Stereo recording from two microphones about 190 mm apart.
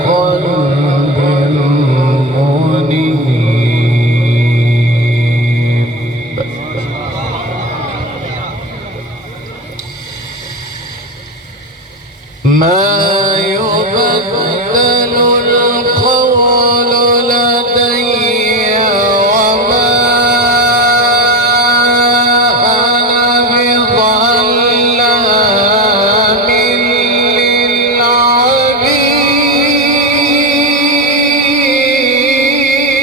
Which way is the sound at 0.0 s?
40° right (ahead or behind).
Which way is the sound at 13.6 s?
40° right (ahead or behind).